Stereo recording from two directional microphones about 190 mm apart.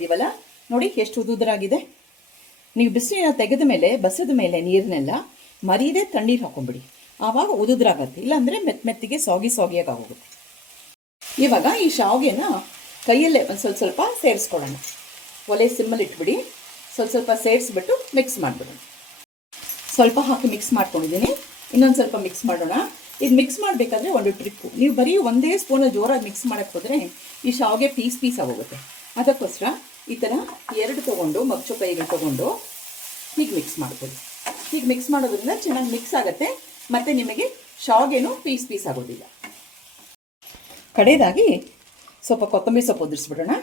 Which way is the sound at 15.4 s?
30° left (ahead or behind).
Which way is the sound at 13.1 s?
30° left (ahead or behind).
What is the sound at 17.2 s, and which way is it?
Speech, 30° left (ahead or behind).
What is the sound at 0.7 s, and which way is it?
A woman's voice, 35° left (ahead or behind).